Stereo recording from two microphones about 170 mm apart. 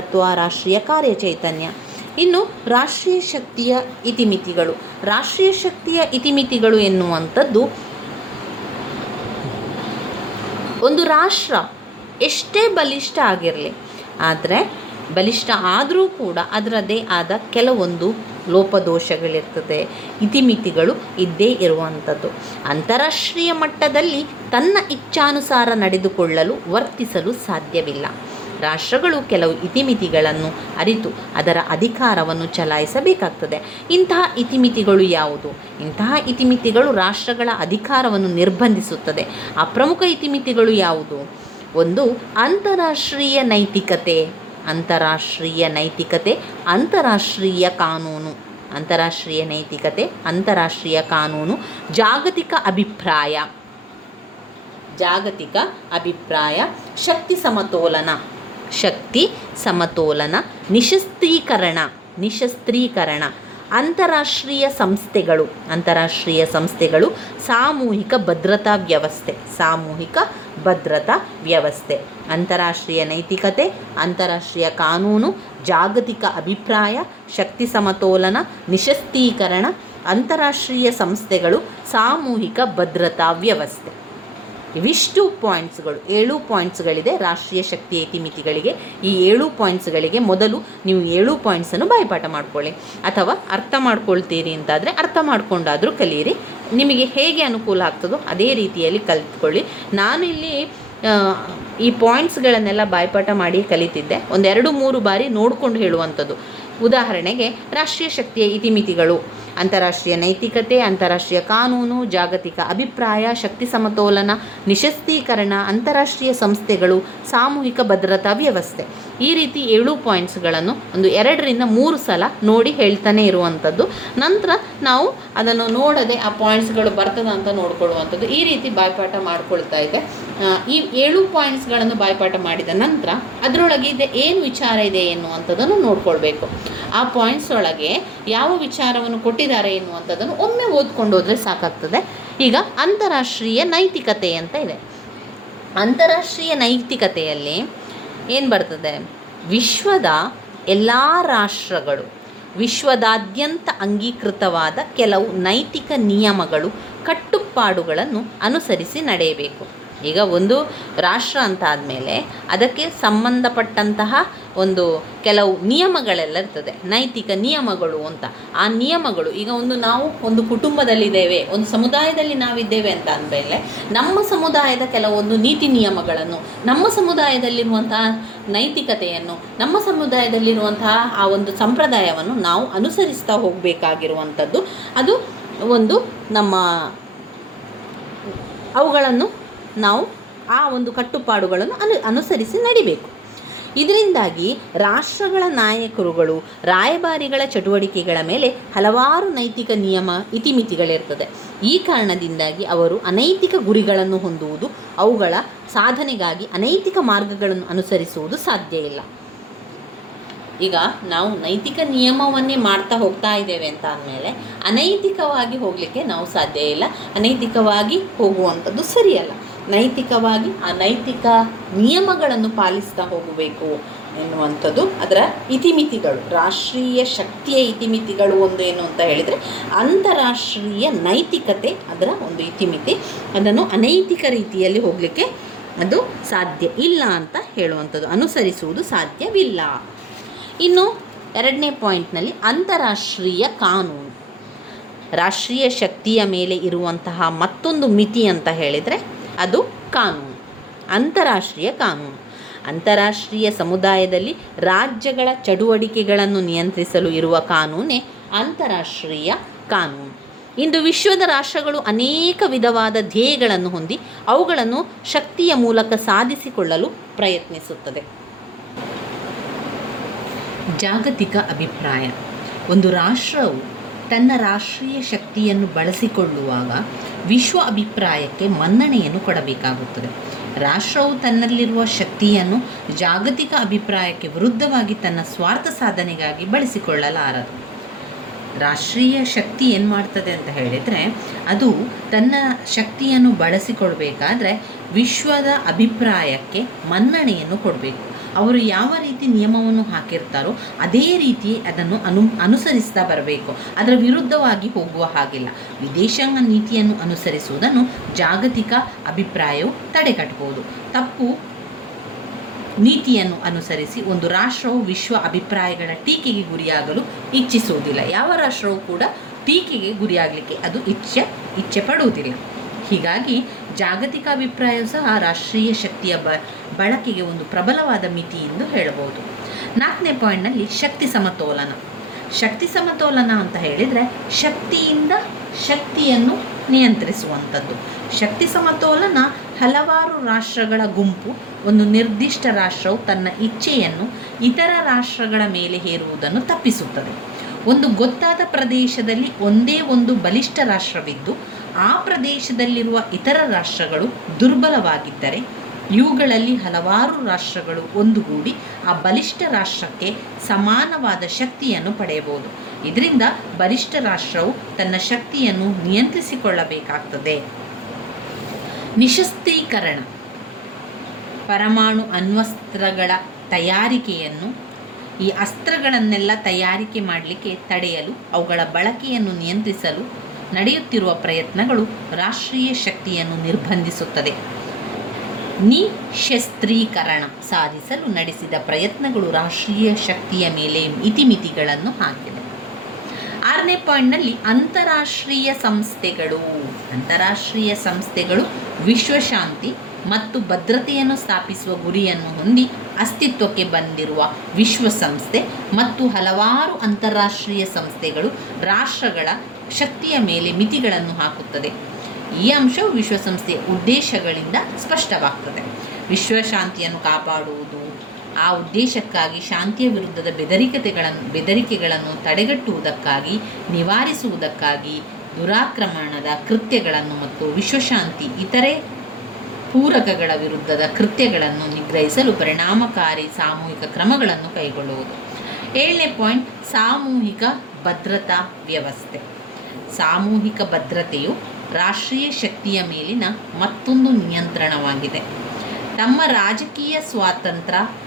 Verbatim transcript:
ಅಥವಾ ರಾಷ್ಟ್ರೀಯ ಕಾರ್ಯಚೈತನ್ಯ. ಇನ್ನು ರಾಷ್ಟ್ರೀಯ ಶಕ್ತಿಯ ಇತಿಮಿತಿಗಳು. ರಾಷ್ಟ್ರೀಯ ಶಕ್ತಿಯ ಇತಿಮಿತಿಗಳು ಎನ್ನುವಂಥದ್ದು, ಒಂದು ರಾಷ್ಟ್ರ ಎಷ್ಟೇ ಬಲಿಷ್ಠ ಆಗಿರಲಿ, ಆದರೆ ಬಲಿಷ್ಠ ಆದರೂ ಕೂಡ ಅದರದ್ದೇ ಆದ ಕೆಲವೊಂದು ಲೋಪದೋಷಗಳಿರ್ತದೆ, ಇತಿಮಿತಿಗಳು ಇದ್ದೇ ಇರುವಂಥದ್ದು. ಅಂತಾರಾಷ್ಟ್ರೀಯ ಮಟ್ಟದಲ್ಲಿ ತನ್ನ ಇಚ್ಛಾನುಸಾರ ನಡೆದುಕೊಳ್ಳಲು ವರ್ತಿಸಲು ಸಾಧ್ಯವಿಲ್ಲ. ರಾಷ್ಟ್ರಗಳು ಕೆಲವು ಇತಿಮಿತಿಗಳನ್ನು ಅರಿತು ಅದರ ಅಧಿಕಾರವನ್ನು ಚಲಾಯಿಸಬೇಕಾಗ್ತದೆ. ಇಂತಹ ಇತಿಮಿತಿಗಳು ಯಾವುದು? ಇಂತಹ ಇತಿಮಿತಿಗಳು ರಾಷ್ಟ್ರಗಳ ಅಧಿಕಾರವನ್ನು ನಿರ್ಬಂಧಿಸುತ್ತದೆ. ಆ ಪ್ರಮುಖ ಇತಿಮಿತಿಗಳು ಯಾವುದು? ಒಂದು, ಅಂತಾರಾಷ್ಟ್ರೀಯ ನೈತಿಕತೆ. ಅಂತಾರಾಷ್ಟ್ರೀಯ ನೈತಿಕತೆ, ಅಂತಾರಾಷ್ಟ್ರೀಯ ಕಾನೂನು. ಅಂತಾರಾಷ್ಟ್ರೀಯ ನೈತಿಕತೆ, ಅಂತಾರಾಷ್ಟ್ರೀಯ ಕಾನೂನು. ಜಾಗತಿಕ ಅಭಿಪ್ರಾಯ. ಜಾಗತಿಕ ಅಭಿಪ್ರಾಯ. ಶಕ್ತಿ ಸಮತೋಲನ. ಶಕ್ತಿ ಸಮತೋಲನ. ನಿಶಸ್ತ್ರೀಕರಣ. ನಿಶಸ್ತ್ರೀಕರಣ. ಅಂತಾರಾಷ್ಟ್ರೀಯ ಸಂಸ್ಥೆಗಳು. ಅಂತಾರಾಷ್ಟ್ರೀಯ ಸಂಸ್ಥೆಗಳು. ಸಾಮೂಹಿಕ ಭದ್ರತಾ ವ್ಯವಸ್ಥೆ. ಸಾಮೂಹಿಕ ಭದ್ರತಾ ವ್ಯವಸ್ಥೆ. ಅಂತಾರಾಷ್ಟ್ರೀಯ ನೈತಿಕತೆ, ಅಂತಾರಾಷ್ಟ್ರೀಯ ಕಾನೂನು, ಜಾಗತಿಕ ಅಭಿಪ್ರಾಯ, ಶಕ್ತಿ ಸಮತೋಲನ, ನಿಶಸ್ತ್ರೀಕರಣ, ಅಂತಾರಾಷ್ಟ್ರೀಯ ಸಂಸ್ಥೆಗಳು, ಸಾಮೂಹಿಕ ಭದ್ರತಾ ವ್ಯವಸ್ಥೆ. ಇವಿಷ್ಟು ಪಾಯಿಂಟ್ಸ್ಗಳು, ಏಳು ಪಾಯಿಂಟ್ಸ್ಗಳಿದೆ ರಾಷ್ಟ್ರೀಯ ಶಕ್ತಿಯ ಇತಿಮಿತಿಗಳಿಗೆ. ಈ ಏಳು ಪಾಯಿಂಟ್ಸ್ಗಳಿಗೆ ಮೊದಲು ನೀವು ಏಳು ಪಾಯಿಂಟ್ಸನ್ನು ಬಾಯ್ಪಾಠ ಮಾಡ್ಕೊಳ್ಳಿ, ಅಥವಾ ಅರ್ಥ ಮಾಡ್ಕೊಳ್ತೀರಿ ಅಂತಾದರೆ ಅರ್ಥ ಮಾಡ್ಕೊಂಡಾದರೂ ಕಲಿಯಿರಿ. ನಿಮಗೆ ಹೇಗೆ ಅನುಕೂಲ ಆಗ್ತದೋ ಅದೇ ರೀತಿಯಲ್ಲಿ ಕಲಿತ್ಕೊಳ್ಳಿ. ನಾನು ಇಲ್ಲಿ ಈ ಪಾಯಿಂಟ್ಸ್ಗಳನ್ನೆಲ್ಲ ಬಾಯ್ಪಾಠ ಮಾಡಿ ಕಲಿತಿದ್ದೆ. ಒಂದೆರಡು ಮೂರು ಬಾರಿ ನೋಡಿಕೊಂಡು ಹೇಳುವಂಥದ್ದು. ಉದಾಹರಣೆಗೆ ರಾಷ್ಟ್ರೀಯ ಶಕ್ತಿಯ ಇತಿಮಿತಿಗಳು: ಅಂತಾರಾಷ್ಟ್ರೀಯ ನೈತಿಕತೆ, ಅಂತಾರಾಷ್ಟ್ರೀಯ ಕಾನೂನು, ಜಾಗತಿಕ ಅಭಿಪ್ರಾಯ, ಶಕ್ತಿ ಸಮತೋಲನ, ನಿಶಸ್ತ್ರೀಕರಣ, ಅಂತಾರಾಷ್ಟ್ರೀಯ ಸಂಸ್ಥೆಗಳು, ಸಾಮೂಹಿಕ ಭದ್ರತಾ ವ್ಯವಸ್ಥೆ. ಈ ರೀತಿ ಏಳು ಪಾಯಿಂಟ್ಸ್ಗಳನ್ನು ಒಂದು ಎರಡರಿಂದ ಮೂರು ಸಲ ನೋಡಿ ಹೇಳ್ತಾನೆ ಇರುವಂಥದ್ದು. ನಂತರ ನಾವು ಅದನ್ನು ನೋಡದೆ ಆ ಪಾಯಿಂಟ್ಸ್ಗಳು ಬರ್ತದೆ ಅಂತ ನೋಡ್ಕೊಳ್ಳುವಂಥದ್ದು. ಈ ರೀತಿ ಬಾಯ್ಪಾಠ ಮಾಡ್ಕೊಳ್ತಾ ಇದ್ದೆ. ಈ ಏಳು ಪಾಯಿಂಟ್ಸ್ಗಳನ್ನು ಬಾಯ್ಪಾಠ ಮಾಡಿದ ನಂತರ ಅದರೊಳಗೆ ಇದೆ ಏನು ವಿಚಾರ ಇದೆ ಎನ್ನುವಂಥದ್ದನ್ನು ನೋಡ್ಕೊಳ್ಬೇಕು. ಆ ಪಾಯಿಂಟ್ಸ್ ಒಳಗೆ ಯಾವ ವಿಚಾರವನ್ನು ಕೊಟ್ಟಿದ್ದಾರೆ ಎನ್ನುವಂಥದ್ದನ್ನು ಒಮ್ಮೆ ಓದ್ಕೊಂಡು ಹೋದರೆ ಸಾಕಾಗ್ತದೆ. ಈಗ ಅಂತಾರಾಷ್ಟ್ರೀಯ ನೈತಿಕತೆ ಅಂತ ಇದೆ. ಅಂತಾರಾಷ್ಟ್ರೀಯ ನೈತಿಕತೆಯಲ್ಲಿ ಏನು ಬರ್ತದೆ? ವಿಶ್ವದ ಎಲ್ಲ ರಾಷ್ಟ್ರಗಳು ವಿಶ್ವದಾದ್ಯಂತ ಅಂಗೀಕೃತವಾದ ಕೆಲವು ನೈತಿಕ ನಿಯಮಗಳು, ಕಟ್ಟುಪಾಡುಗಳನ್ನು ಅನುಸರಿಸಿ ನಡೆಯಬೇಕು. ಈಗ ಒಂದು ರಾಷ್ಟ್ರ ಅಂತ ಆದಮೇಲೆ ಅದಕ್ಕೆ ಸಂಬಂಧಪಟ್ಟಂತಹ ಒಂದು ಕೆಲವು ನಿಯಮಗಳೆಲ್ಲ ಇರ್ತದೆ, ನೈತಿಕ ನಿಯಮಗಳು ಅಂತ. ಆ ನಿಯಮಗಳು, ಈಗ ಒಂದು ನಾವು ಒಂದು ಕುಟುಂಬದಲ್ಲಿದ್ದೇವೆ, ಒಂದು ಸಮುದಾಯದಲ್ಲಿ ನಾವಿದ್ದೇವೆ ಅಂತ ಅಂದಮೇಲೆ ನಮ್ಮ ಸಮುದಾಯದ ಕೆಲವೊಂದು ನೀತಿ ನಿಯಮಗಳನ್ನು, ನಮ್ಮ ಸಮುದಾಯದಲ್ಲಿರುವಂತಹ ನೈತಿಕತೆಯನ್ನು, ನಮ್ಮ ಸಮುದಾಯದಲ್ಲಿರುವಂತಹ ಆ ಒಂದು ಸಂಪ್ರದಾಯವನ್ನು ನಾವು ಅನುಸರಿಸ್ತಾ ಹೋಗಬೇಕಾಗಿರುವಂಥದ್ದು. ಅದು ಒಂದು ನಮ್ಮ ಅವುಗಳನ್ನು ನಾವು ಆ ಒಂದು ಕಟ್ಟುಪಾಡುಗಳನ್ನು ಅನು ಅನುಸರಿಸಿ ನಡಿಬೇಕು. ಇದರಿಂದಾಗಿ ರಾಷ್ಟ್ರಗಳ ನಾಯಕರುಗಳು, ರಾಯಭಾರಿಗಳ ಚಟುವಟಿಕೆಗಳ ಮೇಲೆ ಹಲವಾರು ನೈತಿಕ ನಿಯಮ ಇತಿಮಿತಿಗಳಿರ್ತದೆ. ಈ ಕಾರಣದಿಂದಾಗಿ ಅವರು ಅನೈತಿಕ ಗುರಿಗಳನ್ನು ಹೊಂದುವುದು, ಅವುಗಳ ಸಾಧನೆಗಾಗಿ ಅನೈತಿಕ ಮಾರ್ಗಗಳನ್ನು ಅನುಸರಿಸುವುದು ಸಾಧ್ಯ ಇಲ್ಲ. ಈಗ ನಾವು ನೈತಿಕ ನಿಯಮವನ್ನೇ ಮಾಡ್ತಾ ಹೋಗ್ತಾ ಇದ್ದೇವೆ ಅಂತ ಅಂದಮೇಲೆ ಅನೈತಿಕವಾಗಿ ಹೋಗಲಿಕ್ಕೆ ನಾವು ಸಾಧ್ಯ ಇಲ್ಲ. ಅನೈತಿಕವಾಗಿ ಹೋಗುವಂಥದ್ದು ಸರಿಯಲ್ಲ. ನೈತಿಕವಾಗಿ ಆ ನೈತಿಕ ನಿಯಮಗಳನ್ನು ಪಾಲಿಸ್ತಾ ಹೋಗಬೇಕು ಎನ್ನುವಂಥದ್ದು ಅದರ ಇತಿಮಿತಿಗಳು. ರಾಷ್ಟ್ರೀಯ ಶಕ್ತಿಯ ಇತಿಮಿತಿಗಳು ಒಂದು ಏನು ಅಂತ ಹೇಳಿದರೆ ಅಂತಾರಾಷ್ಟ್ರೀಯ ನೈತಿಕತೆ ಅದರ ಒಂದು ಇತಿಮಿತಿ. ಅದನ್ನು ಅನೈತಿಕ ರೀತಿಯಲ್ಲಿ ಹೋಗಲಿಕ್ಕೆ ಅದು ಸಾಧ್ಯ ಇಲ್ಲ ಅಂತ ಹೇಳುವಂಥದ್ದು, ಅನುಸರಿಸುವುದು ಸಾಧ್ಯವಿಲ್ಲ. ಇನ್ನು ಎರಡನೇ ಪಾಯಿಂಟ್ನಲ್ಲಿ ಅಂತಾರಾಷ್ಟ್ರೀಯ ಕಾನೂನು. ರಾಷ್ಟ್ರೀಯ ಶಕ್ತಿಯ ಮೇಲೆ ಇರುವಂತಹ ಮತ್ತೊಂದು ಮಿತಿ ಅಂತ ಹೇಳಿದರೆ ಅದು ಕಾನೂನು, ಅಂತಾರಾಷ್ಟ್ರೀಯ ಕಾನೂನು. ಅಂತಾರಾಷ್ಟ್ರೀಯ ಸಮುದಾಯದಲ್ಲಿ ರಾಜ್ಯಗಳ ಚಟುವಟಿಕೆಗಳನ್ನು ನಿಯಂತ್ರಿಸಲು ಇರುವ ಕಾನೂನೇ ಅಂತಾರಾಷ್ಟ್ರೀಯ ಕಾನೂನು. ಇಂದು ವಿಶ್ವದ ರಾಷ್ಟ್ರಗಳು ಅನೇಕ ವಿಧವಾದ ಧ್ಯೇಯಗಳನ್ನು ಹೊಂದಿ ಅವುಗಳನ್ನು ಶಕ್ತಿಯ ಮೂಲಕ ಸಾಧಿಸಿಕೊಳ್ಳಲು ಪ್ರಯತ್ನಿಸುತ್ತದೆ. ಜಾಗತಿಕ ಅಭಿಪ್ರಾಯ. ಒಂದು ರಾಷ್ಟ್ರವು ತನ್ನ ರಾಷ್ಟ್ರೀಯ ಶಕ್ತಿಯನ್ನು ಬಳಸಿಕೊಳ್ಳುವಾಗ ವಿಶ್ವ ಅಭಿಪ್ರಾಯಕ್ಕೆ ಮನ್ನಣೆಯನ್ನು ಕೊಡಬೇಕಾಗುತ್ತದೆ. ರಾಷ್ಟ್ರವು ತನ್ನಲ್ಲಿರುವ ಶಕ್ತಿಯನ್ನು ಜಾಗತಿಕ ಅಭಿಪ್ರಾಯಕ್ಕೆ ವಿರುದ್ಧವಾಗಿ ತನ್ನ ಸ್ವಾರ್ಥ ಸಾಧನೆಗಾಗಿ ಬಳಸಿಕೊಳ್ಳಲಾರದು. ರಾಷ್ಟ್ರೀಯ ಶಕ್ತಿ ಏನು ಮಾಡ್ತದೆ ಅಂತ ಹೇಳಿದರೆ, ಅದು ತನ್ನ ಶಕ್ತಿಯನ್ನು ಬಳಸಿಕೊಳ್ಬೇಕಾದ್ರೆ ವಿಶ್ವದ ಅಭಿಪ್ರಾಯಕ್ಕೆ ಮನ್ನಣೆಯನ್ನು ಕೊಡಬೇಕು. ಅವರು ಯಾವ ರೀತಿ ನಿಯಮವನ್ನು ಹಾಕಿರ್ತಾರೋ ಅದೇ ರೀತಿ ಅದನ್ನು ಅನು ಅನುಸರಿಸ್ತಾ ಬರಬೇಕು. ಅದರ ವಿರುದ್ಧವಾಗಿ ಹೋಗುವ ಹಾಗಿಲ್ಲ. ವಿದೇಶಾಂಗ ನೀತಿಯನ್ನು ಅನುಸರಿಸುವುದನ್ನು ಜಾಗತಿಕ ಅಭಿಪ್ರಾಯವು ತಡೆಗಟ್ಟಬಹುದು. ತಪ್ಪು ನೀತಿಯನ್ನು ಅನುಸರಿಸಿ ಒಂದು ರಾಷ್ಟ್ರವು ವಿಶ್ವ ಅಭಿಪ್ರಾಯಗಳ ಟೀಕೆಗೆ ಗುರಿಯಾಗಲು ಇಚ್ಛಿಸುವುದಿಲ್ಲ. ಯಾವ ರಾಷ್ಟ್ರವೂ ಕೂಡ ಟೀಕೆಗೆ ಗುರಿಯಾಗಲಿಕ್ಕೆ ಅದು ಇಚ್ಛೆ ಇಚ್ಛೆ ಪಡುವುದಿಲ್ಲ. ಹೀಗಾಗಿ ಜಾಗತಿಕ ಅಭಿಪ್ರಾಯವು ಸಹ ರಾಷ್ಟ್ರೀಯ ಶಕ್ತಿಯ ಬ ಬಳಕೆಗೆ ಒಂದು ಪ್ರಬಲವಾದ ಮಿತಿ ಎಂದು ಹೇಳಬಹುದು. ನಾಲ್ಕನೇ ಪಾಯಿಂಟ್ನಲ್ಲಿ ಶಕ್ತಿ ಸಮತೋಲನ. ಶಕ್ತಿ ಸಮತೋಲನ ಅಂತ ಹೇಳಿದರೆ ಶಕ್ತಿಯಿಂದ ಶಕ್ತಿಯನ್ನು ನಿಯಂತ್ರಿಸುವಂಥದ್ದು. ಶಕ್ತಿ ಸಮತೋಲನ ಹಲವಾರು ರಾಷ್ಟ್ರಗಳ ಗುಂಪು ಒಂದು ನಿರ್ದಿಷ್ಟ ರಾಷ್ಟ್ರವು ತನ್ನ ಇಚ್ಛೆಯನ್ನು ಇತರ ರಾಷ್ಟ್ರಗಳ ಮೇಲೆ ಹೇರುವುದನ್ನು ತಪ್ಪಿಸುತ್ತದೆ. ಒಂದು ಗೊತ್ತಾದ ಪ್ರದೇಶದಲ್ಲಿ ಒಂದೇ ಒಂದು ಬಲಿಷ್ಠ ರಾಷ್ಟ್ರವಿದ್ದು ಆ ಪ್ರದೇಶದಲ್ಲಿರುವ ಇತರ ರಾಷ್ಟ್ರಗಳು ದುರ್ಬಲವಾಗಿದ್ದರೆ ಇವುಗಳಲ್ಲಿ ಹಲವಾರು ರಾಷ್ಟ್ರಗಳು ಒಂದುಗೂಡಿ ಆ ಬಲಿಷ್ಠ ರಾಷ್ಟ್ರಕ್ಕೆ ಸಮಾನವಾದ ಶಕ್ತಿಯನ್ನು ಪಡೆಯಬಹುದು. ಇದರಿಂದ ಬಲಿಷ್ಠ ರಾಷ್ಟ್ರವು ತನ್ನ ಶಕ್ತಿಯನ್ನು ನಿಯಂತ್ರಿಸಿಕೊಳ್ಳಬೇಕಾಗ್ತದೆ. ನಿಶಸ್ತ್ರೀಕರಣ. ಪರಮಾಣು ಅಣ್ವಸ್ತ್ರಗಳ ತಯಾರಿಕೆಯನ್ನು ಈ ಅಸ್ತ್ರಗಳನ್ನೆಲ್ಲ ತಯಾರಿಕೆ ಮಾಡಲಿಕ್ಕೆ ತಡೆಯಲು, ಅವುಗಳ ಬಳಕೆಯನ್ನು ನಿಯಂತ್ರಿಸಲು ನಡೆಯುತ್ತಿರುವ ಪ್ರಯತ್ನಗಳು ರಾಷ್ಟ್ರೀಯ ಶಕ್ತಿಯನ್ನು ನಿರ್ಬಂಧಿಸುತ್ತದೆ. ನಿಶಸ್ತ್ರೀಕರಣ ಸಾಧಿಸಲು ನಡೆಸಿದ ಪ್ರಯತ್ನಗಳು ರಾಷ್ಟ್ರೀಯ ಶಕ್ತಿಯ ಮೇಲೆ ಇತಿಮಿತಿಗಳನ್ನು ಹಾಕಿವೆ. ಆರನೇ ಪಾಯಿಂಟ್ನಲ್ಲಿ ಅಂತಾರಾಷ್ಟ್ರೀಯ ಸಂಸ್ಥೆಗಳು. ಅಂತಾರಾಷ್ಟ್ರೀಯ ಸಂಸ್ಥೆಗಳು ವಿಶ್ವಶಾಂತಿ ಮತ್ತು ಭದ್ರತೆಯನ್ನು ಸ್ಥಾಪಿಸುವ ಗುರಿಯನ್ನು ಹೊಂದಿ ಅಸ್ತಿತ್ವಕ್ಕೆ ಬಂದಿರುವ ವಿಶ್ವಸಂಸ್ಥೆ ಮತ್ತು ಹಲವಾರು ಅಂತಾರಾಷ್ಟ್ರೀಯ ಸಂಸ್ಥೆಗಳು ರಾಷ್ಟ್ರಗಳ ಶಕ್ತಿಯ ಮೇಲೆ ಮಿತಿಗಳನ್ನು ಹಾಕುತ್ತದೆ. ಈ ಅಂಶವು ವಿಶ್ವಸಂಸ್ಥೆಯ ಉದ್ದೇಶಗಳಿಂದ ಸ್ಪಷ್ಟವಾಗ್ತದೆ. ವಿಶ್ವಶಾಂತಿಯನ್ನು ಕಾಪಾಡುವುದು, ಆ ಉದ್ದೇಶಕ್ಕಾಗಿ ಶಾಂತಿಯ ವಿರುದ್ಧದ ಬೆದರಿಕೆಗಳನ್ನು ಬೆದರಿಕೆಗಳನ್ನು ತಡೆಗಟ್ಟುವುದಕ್ಕಾಗಿ, ನಿವಾರಿಸುವುದಕ್ಕಾಗಿ ದುರಾಕ್ರಮಣದ ಕೃತ್ಯಗಳನ್ನು ಮತ್ತು ವಿಶ್ವಶಾಂತಿ ಇತರೆ ಪೂರಕಗಳ ವಿರುದ್ಧದ ಕೃತ್ಯಗಳನ್ನು ನಿಗ್ರಹಿಸಲು ಪರಿಣಾಮಕಾರಿ ಸಾಮೂಹಿಕ ಕ್ರಮಗಳನ್ನು ಕೈಗೊಳ್ಳುವುದು. ಏಳನೇ ಪಾಯಿಂಟ್ ಸಾಮೂಹಿಕ ಭದ್ರತಾ ವ್ಯವಸ್ಥೆ. ಸಾಮೂಹಿಕ ಭದ್ರತೆಯು ರಾಷ್ಟ್ರೀಯ ಶಕ್ತಿಯ ಮೇಲಿನ ಮತ್ತೊಂದು ನಿಯಂತ್ರಣವಾಗಿದೆ. ತಮ್ಮ ರಾಜಕೀಯ ಸ್ವಾತಂತ್ರ್ಯ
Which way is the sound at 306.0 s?
65° right (ahead or behind).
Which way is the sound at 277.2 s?
50° right (ahead or behind).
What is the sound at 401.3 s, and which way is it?
A woman's voice, 60° right (ahead or behind).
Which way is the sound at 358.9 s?
60° right (ahead or behind).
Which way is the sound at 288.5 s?
70° right (ahead or behind).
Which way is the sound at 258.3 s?
45° right (ahead or behind).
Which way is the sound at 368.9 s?
80° right.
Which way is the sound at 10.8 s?
5° right (ahead or behind).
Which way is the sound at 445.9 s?
55° right (ahead or behind).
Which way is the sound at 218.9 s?
40° right (ahead or behind).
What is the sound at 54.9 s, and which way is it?
A woman's voice, 25° right (ahead or behind).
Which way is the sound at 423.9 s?
55° right (ahead or behind).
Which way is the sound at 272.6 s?
55° right (ahead or behind).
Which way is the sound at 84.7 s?
15° right (ahead or behind).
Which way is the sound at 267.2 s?
40° right (ahead or behind).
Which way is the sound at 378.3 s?
60° right (ahead or behind).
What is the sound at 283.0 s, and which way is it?
A woman's voice, 55° right (ahead or behind).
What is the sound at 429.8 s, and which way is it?
A woman's voice, 50° right (ahead or behind).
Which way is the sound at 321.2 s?
70° right (ahead or behind).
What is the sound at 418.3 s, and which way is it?
A woman's voice, 55° right (ahead or behind).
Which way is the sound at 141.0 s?
20° right (ahead or behind).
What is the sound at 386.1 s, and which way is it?
Speech, 60° right (ahead or behind).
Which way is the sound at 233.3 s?
45° right (ahead or behind).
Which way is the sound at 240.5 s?
25° right (ahead or behind).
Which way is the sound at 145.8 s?
Centre (ahead or behind).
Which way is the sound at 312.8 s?
65° right (ahead or behind).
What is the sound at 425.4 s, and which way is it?
A woman's voice, 55° right (ahead or behind).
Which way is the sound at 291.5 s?
70° right (ahead or behind).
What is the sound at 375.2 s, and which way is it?
A woman's voice, 60° right (ahead or behind).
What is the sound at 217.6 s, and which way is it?
A woman's voice, 35° right (ahead or behind).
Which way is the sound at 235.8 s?
60° right (ahead or behind).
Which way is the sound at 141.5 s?
20° right (ahead or behind).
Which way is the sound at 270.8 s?
55° right (ahead or behind).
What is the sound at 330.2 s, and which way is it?
A woman's voice, 75° right (ahead or behind).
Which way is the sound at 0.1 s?
20° right (ahead or behind).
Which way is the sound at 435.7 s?
55° right (ahead or behind).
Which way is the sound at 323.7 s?
65° right (ahead or behind).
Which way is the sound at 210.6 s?
25° right (ahead or behind).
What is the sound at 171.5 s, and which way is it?
A woman's voice, 30° right (ahead or behind).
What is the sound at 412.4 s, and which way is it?
A woman's voice, 55° right (ahead or behind).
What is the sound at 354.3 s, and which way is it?
A woman's voice, 55° right (ahead or behind).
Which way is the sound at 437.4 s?
65° right (ahead or behind).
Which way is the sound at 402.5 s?
55° right (ahead or behind).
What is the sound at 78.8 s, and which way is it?
A woman's voice, 25° right (ahead or behind).